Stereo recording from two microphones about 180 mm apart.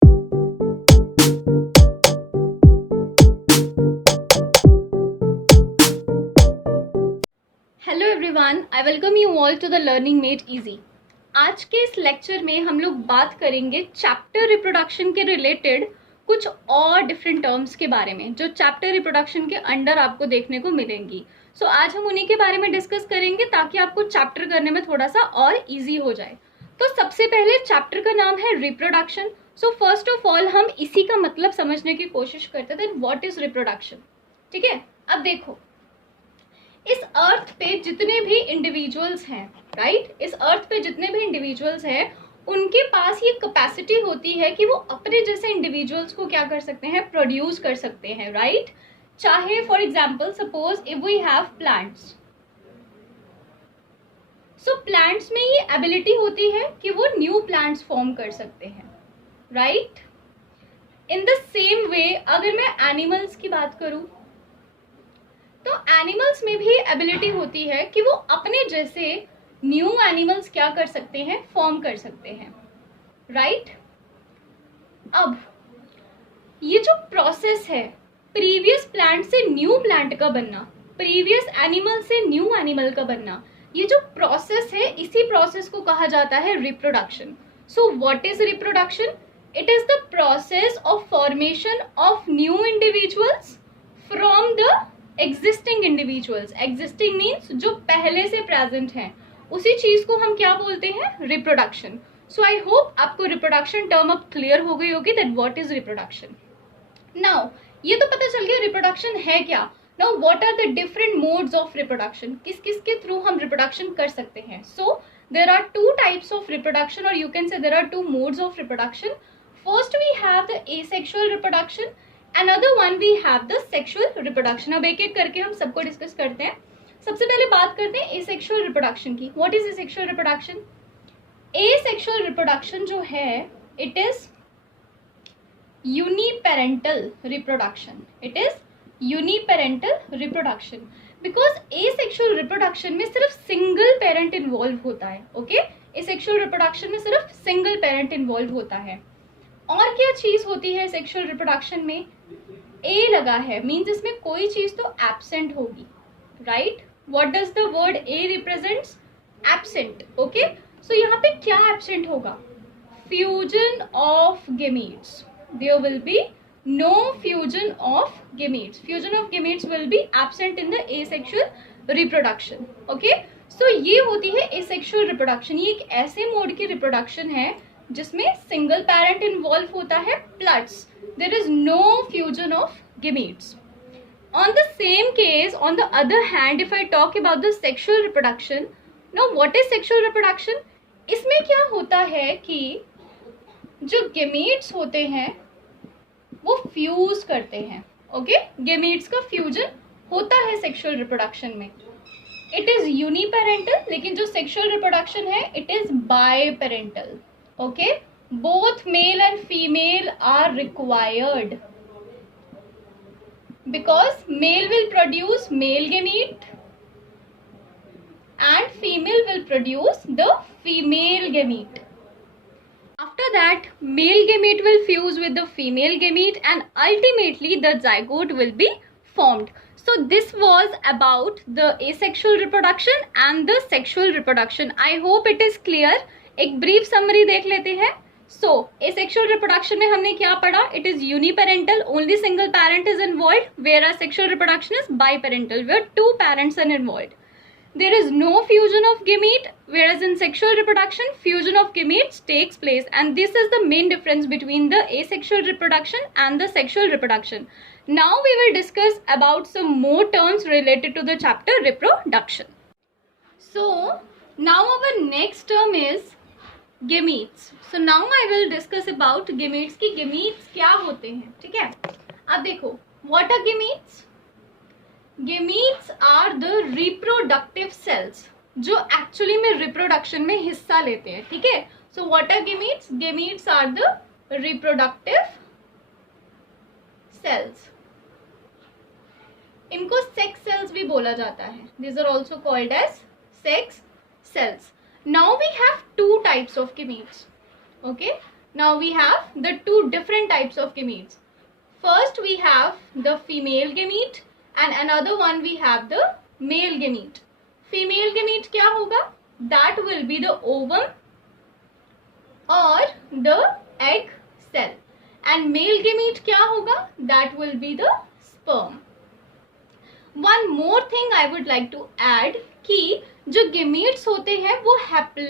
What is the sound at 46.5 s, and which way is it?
A woman's voice, 65° right (ahead or behind).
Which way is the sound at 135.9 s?
55° right (ahead or behind).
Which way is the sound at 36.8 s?
65° right (ahead or behind).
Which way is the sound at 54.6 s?
60° right (ahead or behind).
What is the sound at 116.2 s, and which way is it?
A woman's voice, 60° right (ahead or behind).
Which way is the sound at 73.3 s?
60° right (ahead or behind).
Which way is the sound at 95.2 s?
65° right (ahead or behind).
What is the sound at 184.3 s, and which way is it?
A woman's voice, 65° right (ahead or behind).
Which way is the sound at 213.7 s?
50° right (ahead or behind).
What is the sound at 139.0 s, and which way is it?
A woman's voice, 55° right (ahead or behind).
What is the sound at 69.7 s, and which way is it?
A woman's voice, 60° right (ahead or behind).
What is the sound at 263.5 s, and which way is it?
A woman's voice, 90° right.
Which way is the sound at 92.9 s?
60° right (ahead or behind).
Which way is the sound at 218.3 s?
50° right (ahead or behind).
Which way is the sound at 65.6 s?
60° right (ahead or behind).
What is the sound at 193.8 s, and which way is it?
A woman's voice, 55° right (ahead or behind).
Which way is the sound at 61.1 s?
65° right (ahead or behind).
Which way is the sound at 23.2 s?
70° right (ahead or behind).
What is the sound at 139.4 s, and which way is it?
A woman's voice, 55° right (ahead or behind).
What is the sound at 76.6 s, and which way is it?
A woman's voice, 60° right (ahead or behind).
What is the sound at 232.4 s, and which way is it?
A woman's voice, 70° right (ahead or behind).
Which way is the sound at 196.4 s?
50° right (ahead or behind).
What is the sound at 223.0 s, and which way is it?
A woman's voice, 85° right.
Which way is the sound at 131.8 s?
55° right (ahead or behind).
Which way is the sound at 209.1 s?
50° right (ahead or behind).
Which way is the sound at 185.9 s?
65° right (ahead or behind).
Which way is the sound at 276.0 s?
75° right (ahead or behind).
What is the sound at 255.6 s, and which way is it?
A woman's voice, 65° right (ahead or behind).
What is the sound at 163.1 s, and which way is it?
A woman's voice, 60° right (ahead or behind).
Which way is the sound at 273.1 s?
70° right (ahead or behind).